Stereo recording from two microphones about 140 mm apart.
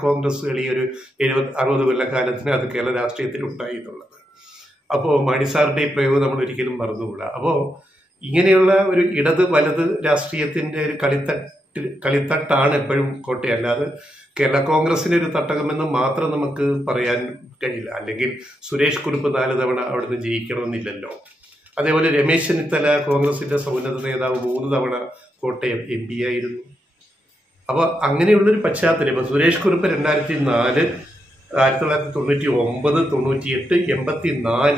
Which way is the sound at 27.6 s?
5° right (ahead or behind).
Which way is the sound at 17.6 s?
5° right (ahead or behind).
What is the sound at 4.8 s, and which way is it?
A man's voice, 5° right (ahead or behind).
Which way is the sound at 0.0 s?
5° right (ahead or behind).